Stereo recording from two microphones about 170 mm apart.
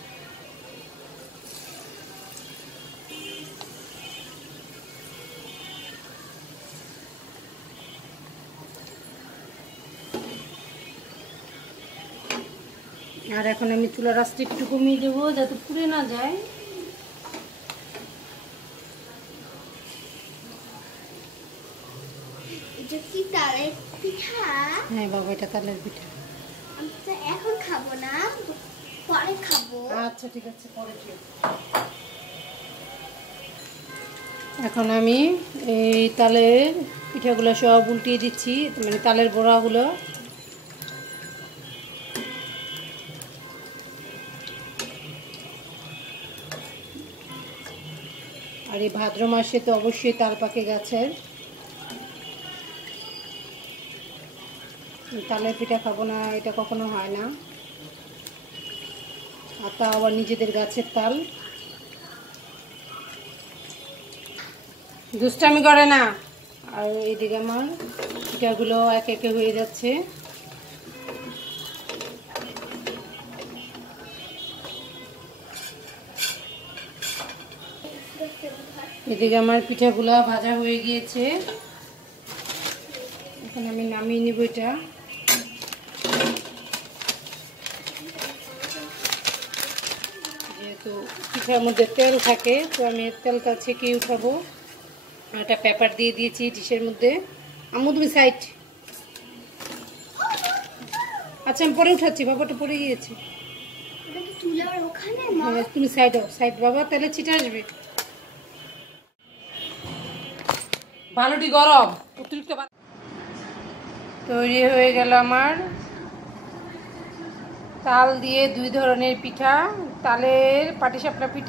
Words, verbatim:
আর এখন আমি চুলার আঁচটা একটু কমিয়ে দেবো যাতে পুড়ে না যায়। এটা কি তালের পিঠা? হ্যাঁ বাবা, এটা তালের পিঠা। আমি তো এখন খাবো না, পরে খাবো। আচ্ছা ঠিক আছে, পরে খেও। এখন আমি এই তালের পিঠাগুলো সব উল্টিয়ে দিচ্ছি, মানে তালের বড়াগুলো। আর এই ভাদ্র মাসে তো অবশ্যই তাল পাকে গাছের। তালের পিঠা খাবো না এটা কখনো হয় না, আর তা আবার নিজেদের গাছের তাল। দুষ্টামি করে না। আর এইদিকে আমার পিঠাগুলো এক একে হয়ে যাচ্ছে। এদিকে আমার পিঠাগুলো ভাজা হয়ে গিয়েছে, এখন আমি নামিয়ে নেব এটা। যেহেতু পিঠার মধ্যে তেল থাকে তো আমি তেলটা ছেঁকে উঠাবো। একটা পেপার দিয়ে দিয়েছি ডিশের মধ্যে। আম্মু তুমি সাইড। আচ্ছা আমি পরে উঠাচ্ছি, বাবাটা পরে গিয়েছে। তুমি সাইড হও, সাইড বাবা, তাহলে ছিটে আসবে। ভালোটি গরম অতিরিক্ত। তৈরি হয়ে গেল আমার তাল দিয়ে দুই ধরনের পিঠা। তালের পাটিসাপটা পিঠা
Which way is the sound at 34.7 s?
Centre (ahead or behind).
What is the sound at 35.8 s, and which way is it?
A woman's voice, 45° right (ahead or behind).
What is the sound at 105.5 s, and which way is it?
A woman's voice, 55° right (ahead or behind).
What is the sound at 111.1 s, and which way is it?
A man's voice, 15° left (ahead or behind).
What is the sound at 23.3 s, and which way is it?
A child's voice, 45° left (ahead or behind).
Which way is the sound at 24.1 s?
60° left (ahead or behind).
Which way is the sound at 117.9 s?
5° right (ahead or behind).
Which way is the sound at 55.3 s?
45° right (ahead or behind).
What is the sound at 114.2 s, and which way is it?
A woman's voice, 5° right (ahead or behind).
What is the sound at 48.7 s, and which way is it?
Speech, 50° right (ahead or behind).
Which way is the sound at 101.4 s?
55° right (ahead or behind).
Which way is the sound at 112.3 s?
10° right (ahead or behind).